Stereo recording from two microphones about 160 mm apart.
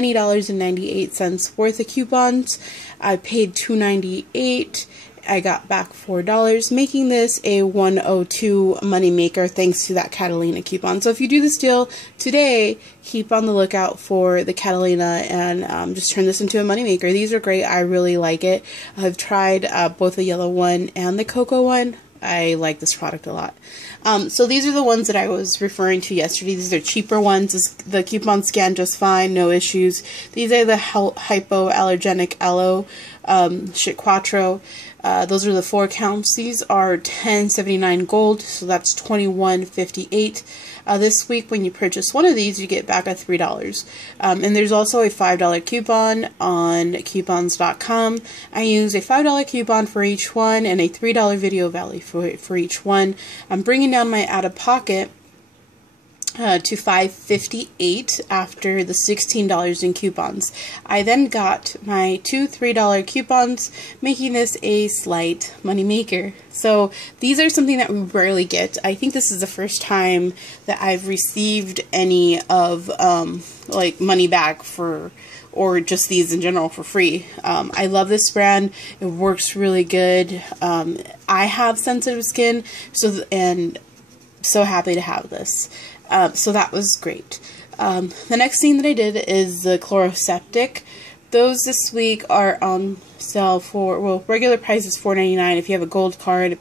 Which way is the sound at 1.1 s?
45° left (ahead or behind).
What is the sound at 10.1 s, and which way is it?
Speech, 45° left (ahead or behind).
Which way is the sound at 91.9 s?
15° left (ahead or behind).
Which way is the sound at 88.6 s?
Centre (ahead or behind).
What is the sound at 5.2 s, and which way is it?
Speech, 45° left (ahead or behind).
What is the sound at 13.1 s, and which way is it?
Speech, 15° left (ahead or behind).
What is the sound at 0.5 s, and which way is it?
A woman's voice, 65° left (ahead or behind).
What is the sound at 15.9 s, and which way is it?
Speech, 15° left (ahead or behind).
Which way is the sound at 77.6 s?
5° left (ahead or behind).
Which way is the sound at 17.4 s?
45° left (ahead or behind).